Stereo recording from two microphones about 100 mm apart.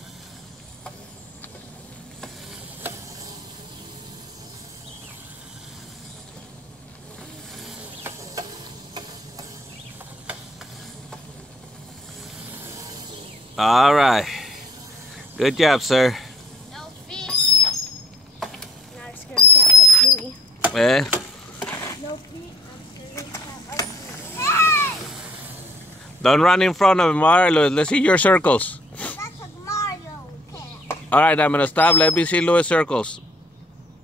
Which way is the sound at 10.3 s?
10° right (ahead or behind).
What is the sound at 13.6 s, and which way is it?
Speech, centre (ahead or behind).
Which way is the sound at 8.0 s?
30° right (ahead or behind).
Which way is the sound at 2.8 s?
20° right (ahead or behind).